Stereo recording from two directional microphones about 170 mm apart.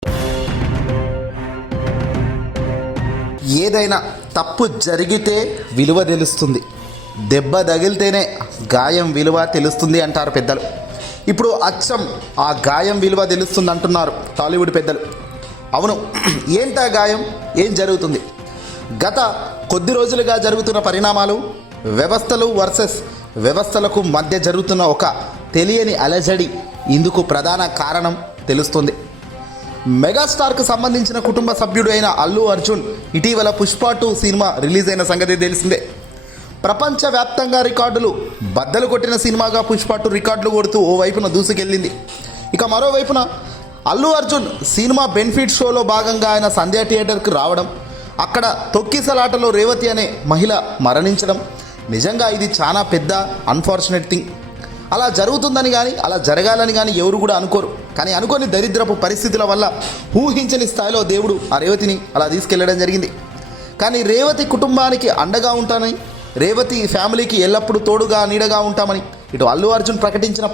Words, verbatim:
ఏదైనా తప్పు జరిగితే విలువ తెలుస్తుంది, దెబ్బ తగిలితేనే గాయం విలువ తెలుస్తుంది అంటారు పెద్దలు. ఇప్పుడు అచ్చం ఆ గాయం విలువ తెలుస్తుంది అంటున్నారు టాలీవుడ్ పెద్దలు. అవును, ఏంటా గాయం, ఏం జరుగుతుంది? గత కొద్ది రోజులుగా జరుగుతున్న పరిణామాలు, వ్యవస్థలు వర్సెస్ వ్యవస్థలకు మధ్య జరుగుతున్న ఒక తెలియని అలజడి ఇందుకు ప్రధాన కారణం తెలుస్తుంది. మెగాస్టార్కు సంబంధించిన కుటుంబ సభ్యుడు అయిన అల్లు అర్జున్ ఇటీవల పుష్ప టూ సినిమా రిలీజ్ అయిన సంగతి తెలిసిందే. ప్రపంచవ్యాప్తంగా రికార్డులు బద్దలు కొట్టిన సినిమాగా పుష్ప టూ రికార్డులు కొడుతూ ఓ వైపున దూసుకెళ్ళింది. ఇక మరోవైపున అల్లు అర్జున్ సినిమా బెనిఫిట్ షోలో భాగంగా ఆయన సంధ్యా థియేటర్కి రావడం, అక్కడ తొక్కిసలాటలో రేవతి అనే మహిళ మరణించడం, నిజంగా ఇది చాలా పెద్ద అన్ఫార్చునేట్ థింగ్. అలా జరుగుతుందని కానీ అలా జరగాలని కానీ ఎవరు కూడా అనుకోరు. కానీ అనుకోని దరిద్రపు పరిస్థితుల వల్ల ఊహించని స్థాయిలో దేవుడు ఆ రేవతిని అలా తీసుకెళ్లడం జరిగింది. కానీ రేవతి కుటుంబానికి అండగా ఉంటానని, రేవతి ఫ్యామిలీకి ఎల్లప్పుడూ తోడుగా నీడగా ఉంటామని ఇటు అల్లు అర్జున్ ప్రకటించిన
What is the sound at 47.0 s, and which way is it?
A man's voice, 35° right (ahead or behind).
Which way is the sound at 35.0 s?
5° right (ahead or behind).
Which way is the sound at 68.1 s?
20° right (ahead or behind).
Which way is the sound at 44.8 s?
20° right (ahead or behind).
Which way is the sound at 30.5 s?
10° right (ahead or behind).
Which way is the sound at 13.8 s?
20° right (ahead or behind).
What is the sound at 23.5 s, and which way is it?
A man's voice, 30° right (ahead or behind).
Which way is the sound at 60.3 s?
40° right (ahead or behind).